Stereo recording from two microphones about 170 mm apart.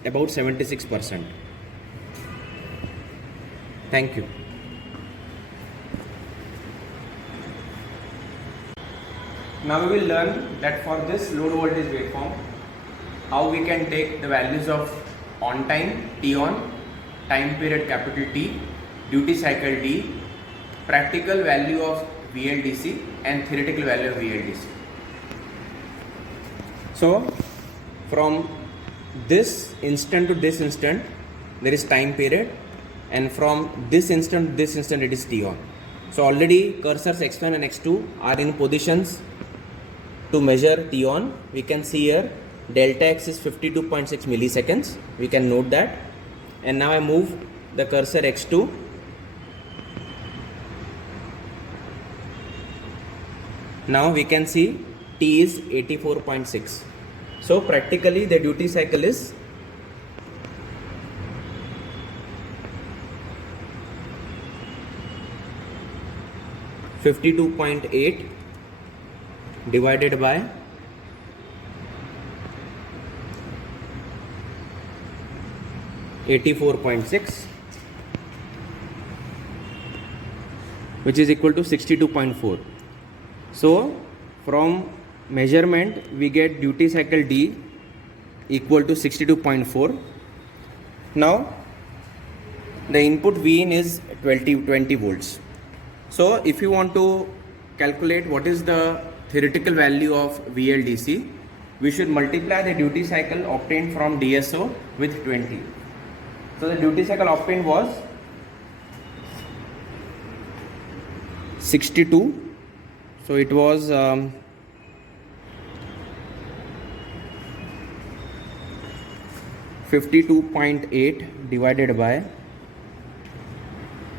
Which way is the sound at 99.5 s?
90° right.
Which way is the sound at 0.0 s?
65° right (ahead or behind).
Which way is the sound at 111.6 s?
65° right (ahead or behind).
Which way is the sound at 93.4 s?
35° right (ahead or behind).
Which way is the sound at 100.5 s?
90° right.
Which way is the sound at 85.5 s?
65° right (ahead or behind).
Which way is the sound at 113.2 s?
70° right (ahead or behind).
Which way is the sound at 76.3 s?
40° right (ahead or behind).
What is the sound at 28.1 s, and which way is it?
Speech, 40° right (ahead or behind).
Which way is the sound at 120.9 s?
80° right.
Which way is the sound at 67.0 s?
40° right (ahead or behind).